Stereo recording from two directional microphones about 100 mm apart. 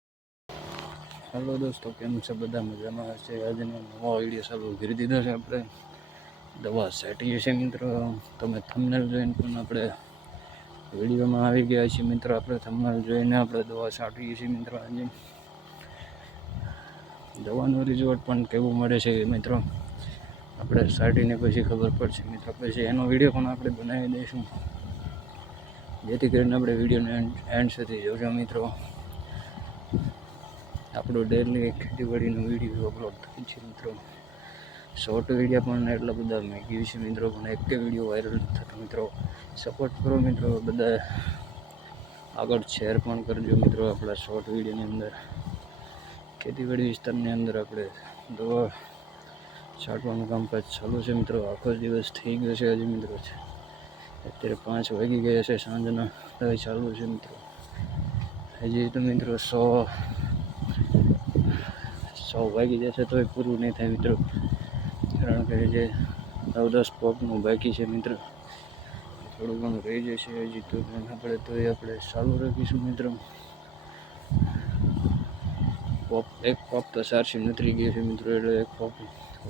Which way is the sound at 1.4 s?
25° right (ahead or behind).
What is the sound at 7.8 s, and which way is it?
Speech, 30° right (ahead or behind).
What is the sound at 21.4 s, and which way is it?
Speech, 35° right (ahead or behind).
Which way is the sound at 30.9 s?
45° right (ahead or behind).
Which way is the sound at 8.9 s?
35° right (ahead or behind).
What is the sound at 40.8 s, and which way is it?
Speech, 45° right (ahead or behind).